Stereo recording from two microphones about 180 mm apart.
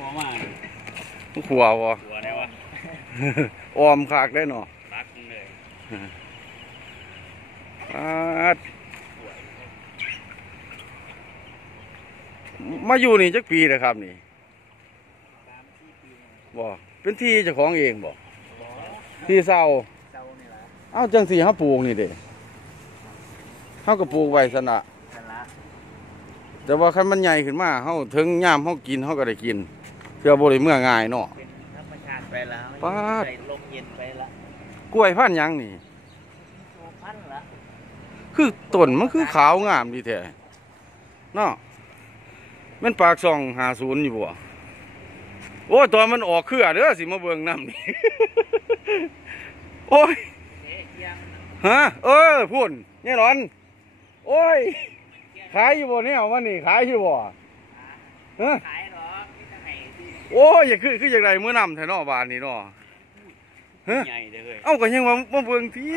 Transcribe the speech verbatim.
ขัววะออมขากได้เนาะมาอยู่นี่จักปีเลยครับนี่บ่เป็นที่เจ้าของเองบ่ที่เศร้าเอ้าจังสีเขาปลูกนี่เด้เขาก็ปลูกไว้สนะแต่ว่าคันมันใหญ่ขึ้นมาเขาถึงย่ามเขากินเขาก็ได้กินเพื่อบริเมื่อง่ายเนาะป้าดกล้วยพันยังนี่คือต้นมันคือขาวงามดีแท้เนาะมันปากซองหาศูนย์อยู่บ่โอ้ตอนมันออกเครือเด้อสิมาเบิ่งน้ำนี่โอ้ยฮะเออพุ่นเนี่ยร้อนโอ้ยขายอยู่บ่เนี่ยวันนี้ขายอยู่บ่ฮะโอ้ยอย่าคือคืออย่างไรเมื่อนำแถวนอบานนี่เนาะเอ้าก็ยังว่ามาเบิ่งที่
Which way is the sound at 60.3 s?
20° left (ahead or behind).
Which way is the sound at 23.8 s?
30° left (ahead or behind).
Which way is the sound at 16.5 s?
15° left (ahead or behind).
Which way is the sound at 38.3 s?
Centre (ahead or behind).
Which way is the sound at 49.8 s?
Centre (ahead or behind).